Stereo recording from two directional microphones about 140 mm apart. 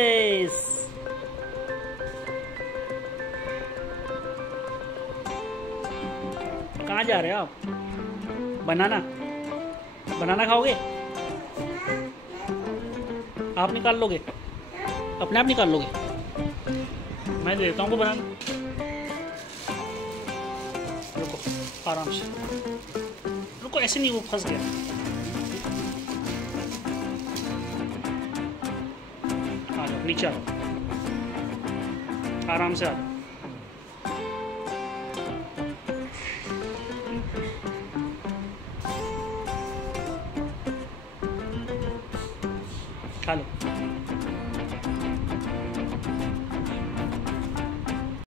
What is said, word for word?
कहाँ जा रहे हो आप? बनाना बनाना खाओगे? आप निकाल लोगे? अपने आप निकाल लोगे? मैं देता हूँ बनाना। रुको आराम से, रुको ऐसे नहीं, वो फंस गया। आ जाओ नीचे, आ जाओ आराम से, आ जाओ। खा लो।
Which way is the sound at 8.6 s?
20° left (ahead or behind).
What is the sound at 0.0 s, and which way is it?
Music, 10° left (ahead or behind).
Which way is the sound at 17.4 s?
40° left (ahead or behind).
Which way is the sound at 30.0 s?
20° left (ahead or behind).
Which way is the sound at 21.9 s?
25° left (ahead or behind).